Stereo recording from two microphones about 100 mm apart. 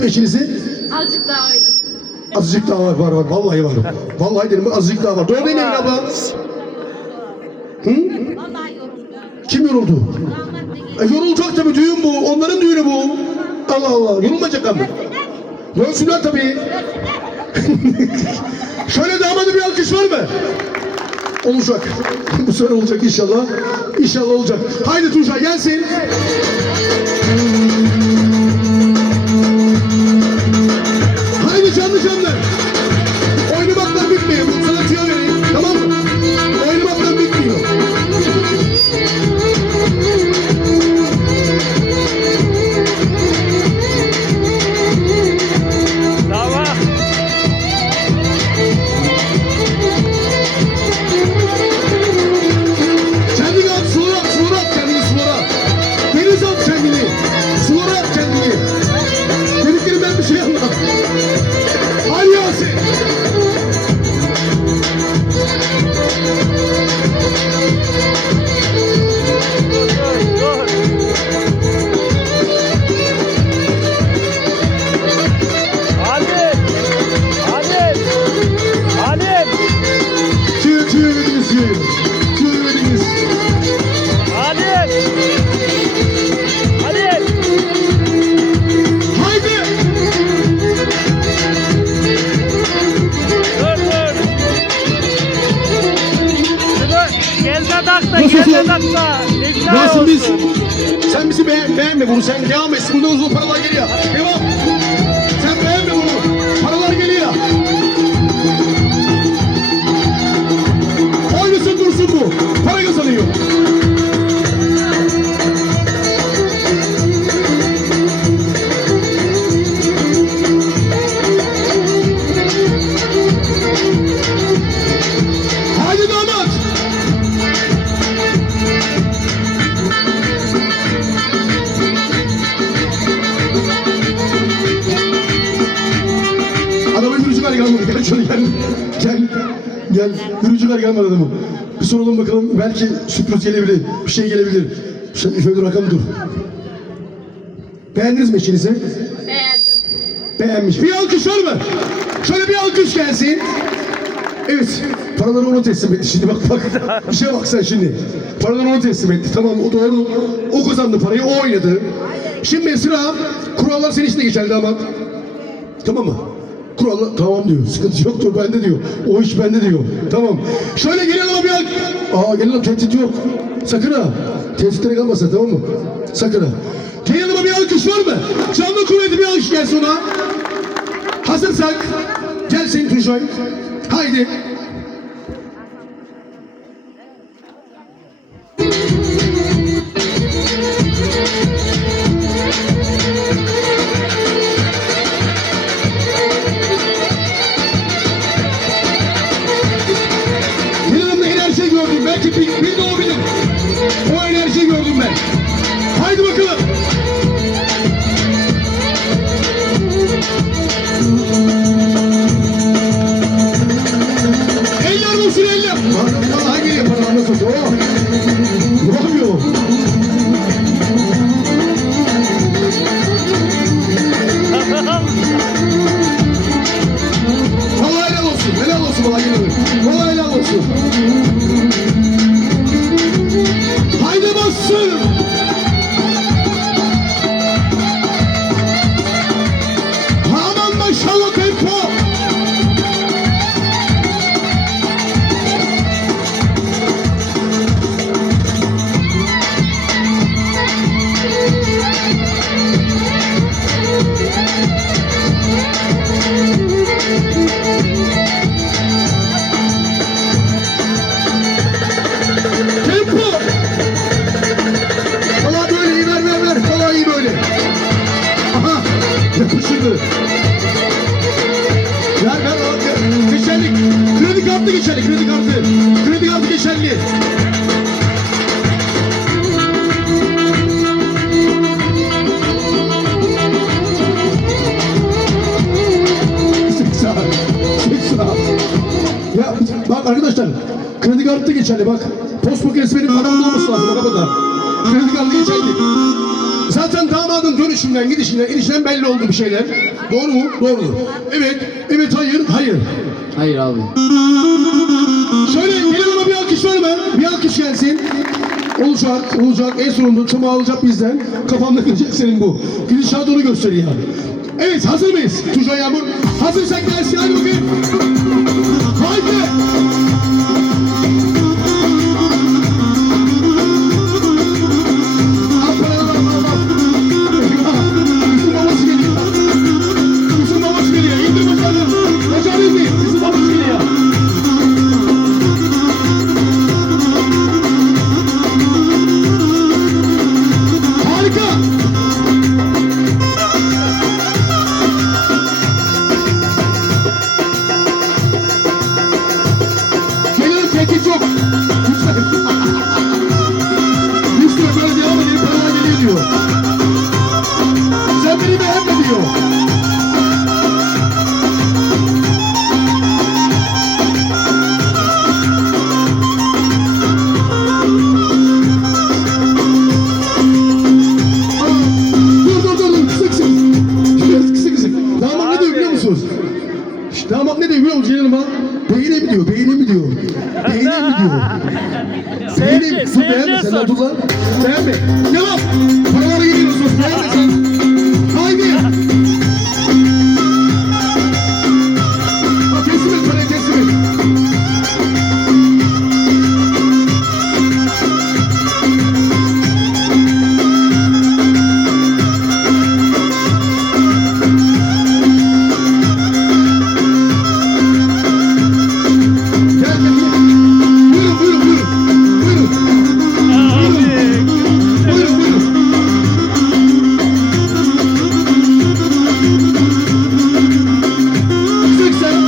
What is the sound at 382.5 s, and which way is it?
Speech, 40° right (ahead or behind).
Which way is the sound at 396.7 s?
35° right (ahead or behind).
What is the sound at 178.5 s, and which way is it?
A man's voice, 30° right (ahead or behind).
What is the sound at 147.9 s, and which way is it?
A man's voice, 35° right (ahead or behind).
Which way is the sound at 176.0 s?
35° right (ahead or behind).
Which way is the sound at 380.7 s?
35° right (ahead or behind).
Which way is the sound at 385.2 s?
35° right (ahead or behind).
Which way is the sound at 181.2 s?
15° right (ahead or behind).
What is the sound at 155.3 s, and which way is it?
A man's voice, 35° right (ahead or behind).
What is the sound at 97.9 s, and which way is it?
Music, 25° right (ahead or behind).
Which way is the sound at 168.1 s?
30° right (ahead or behind).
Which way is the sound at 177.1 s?
30° right (ahead or behind).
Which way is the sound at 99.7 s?
30° right (ahead or behind).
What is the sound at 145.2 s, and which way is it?
A man's voice, 35° right (ahead or behind).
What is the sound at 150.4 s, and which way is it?
A man's voice, 40° right (ahead or behind).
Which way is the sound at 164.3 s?
40° right (ahead or behind).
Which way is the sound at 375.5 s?
35° right (ahead or behind).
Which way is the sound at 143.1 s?
35° right (ahead or behind).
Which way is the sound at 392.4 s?
40° right (ahead or behind).